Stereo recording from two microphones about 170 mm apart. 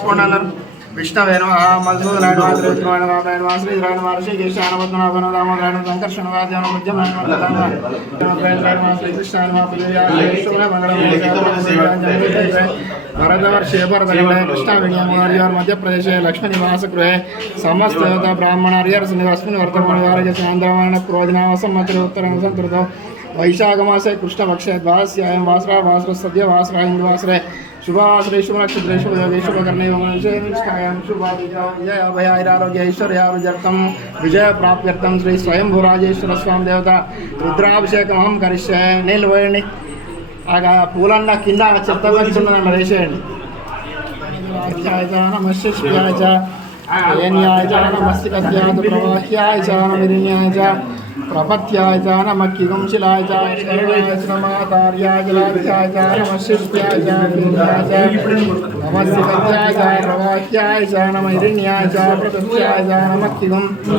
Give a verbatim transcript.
विष्णवे नमः मधुसूदनाय नमः त्रिविक्रमाय नमः नमः श्रीधराय नमः ऋषिकेशाय नमः पद्मनाभाय नमः दामोदराय नमः संकर्षणवाद्याय नमः मध्यमाय नमः दामोदराय नमः श्रीकृष्णाय नमः प्रियाय भरतवर्षे भरतखण्डे कृष्णाविज्ञान मध्यप्रदेशे लक्ष्मीनिवासगृहे समस्त ब्राह्मणार्यस्मिन् वर्तमानवारस्य आन्द्रमाण क्रोधनाम संवत्सरे उत्तरसंतृतौ वैशाखमासे कृष्णपक्षे द्वादश्यायां वासरा वासरः सद्य वासरा हिन्दुवासरे शुभवासरे शुभनक्षत्रे शुभयोगे शुभकर्णे वंशेनिष्ठायां शुभाभयारोग्य ऐश्वर्याभिवृद्ध्यर्थं विजयप्राप्त्यर्थं श्री स्वयंभूराजेश्वर स्वामी देवता रुद्राभिषेकमहं करिष्ये निलवेणि आगा पूलन्न किंद చెత్త సంచున్న వేసేయండి అధ్యాయ నమస్సిష్యాయ చ ఏన్యాయ చ నమస్సికత్యాద ప్రవాహ్యాయ చ నమిరిన్యాయ చ ప్రపత్యాయ చ నమక్కిగం శిలాయ చ శరణాయ చ నమాతార్యాయ జలాధ్యాయ చ నమస్సిష్యాయ చ నమస్సికత్యాయ చ ప్రవాహ్యాయ చ నమిరిన్యాయ చ ప్రపత్యాయ చ నమక్కిగం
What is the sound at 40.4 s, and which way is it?
Speech, 55° right (ahead or behind).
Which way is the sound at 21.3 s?
50° right (ahead or behind).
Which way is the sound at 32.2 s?
80° right.